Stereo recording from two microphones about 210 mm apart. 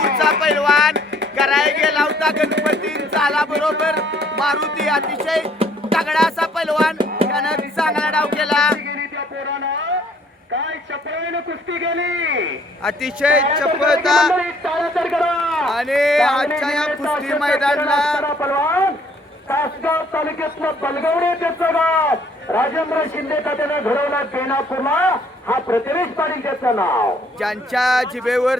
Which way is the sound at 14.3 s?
5° right (ahead or behind).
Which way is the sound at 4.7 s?
Centre (ahead or behind).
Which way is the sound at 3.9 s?
55° right (ahead or behind).